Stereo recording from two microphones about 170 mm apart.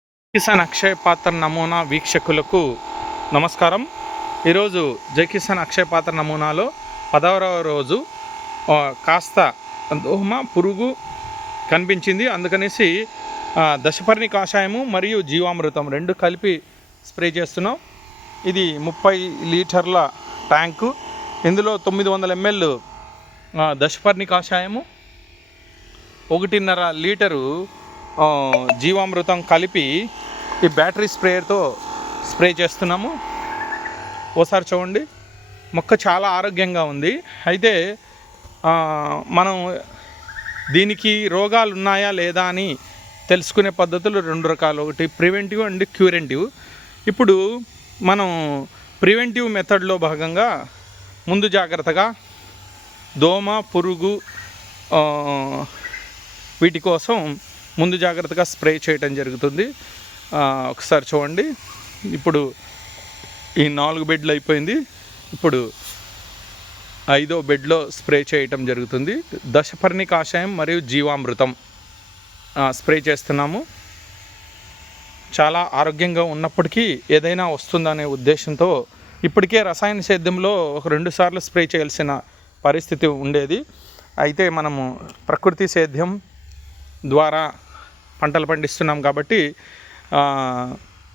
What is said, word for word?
కిసాన్ అక్షయ పాత్ర నమూనా వీక్షకులకు నమస్కారం. ఈరోజు జై కిసాన్ అక్షయ పాత్ర నమూనాలో పదహారవ రోజు కాస్త దోమ పురుగు కనిపించింది. అందుకనేసి దశపర్ణి కాషాయము మరియు జీవామృతం రెండు కలిపి స్ప్రే చేస్తున్నాం. ఇది ముప్పై లీటర్ల ట్యాంకు. ఇందులో తొమ్మిది వందల ఎంఎల్ దశపర్ణి కాషాయము, ఒకటిన్నర లీటరు జీవామృతం కలిపి ఈ బ్యాటరీ స్ప్రేయర్తో స్ప్రే చేస్తున్నాము. ఓసారి చూడండి, మొక్క చాలా ఆరోగ్యంగా ఉంది. అయితే మనం దీనికి రోగాలు ఉన్నాయా లేదా అని తెలుసుకునే పద్ధతులు రెండు రకాలు, ఒకటి ప్రివెంటివ్ అండ్ క్యూరెంటివ్. ఇప్పుడు మనం ప్రివెంటివ్ మెథడ్లో భాగంగా ముందు జాగ్రత్తగా దోమ పురుగు వీటి కోసం ముందు జాగ్రత్తగా స్ప్రే చేయడం జరుగుతుంది. ఒకసారి చూడండి, ఇప్పుడు ఈ నాలుగు బెడ్లు అయిపోయింది. ఇప్పుడు ఐదో బెడ్లో స్ప్రే చేయటం జరుగుతుంది. దశపర్ణి కాషాయం మరియు జీవామృతం స్ప్రే చేస్తున్నాము. చాలా ఆరోగ్యంగా ఉన్నప్పటికీ ఏదైనా వస్తుందనే ఉద్దేశంతో ఇప్పటికే రసాయన సేద్యంలో ఒక రెండు సార్లు స్ప్రే చేయాల్సిన పరిస్థితి ఉండేది. అయితే మనము ప్రకృతి సేద్యం ద్వారా పంటలు పండిస్తున్నాం కాబట్టి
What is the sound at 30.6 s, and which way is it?
Speech, 10° right (ahead or behind).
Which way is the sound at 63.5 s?
Centre (ahead or behind).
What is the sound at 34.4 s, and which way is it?
Speech, centre (ahead or behind).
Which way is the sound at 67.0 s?
Centre (ahead or behind).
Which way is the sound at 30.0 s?
35° right (ahead or behind).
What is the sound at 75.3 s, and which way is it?
A man's voice, centre (ahead or behind).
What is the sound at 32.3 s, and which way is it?
Frog, centre (ahead or behind).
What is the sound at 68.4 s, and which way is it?
A man's voice, 5° left (ahead or behind).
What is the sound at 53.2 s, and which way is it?
A man's voice, centre (ahead or behind).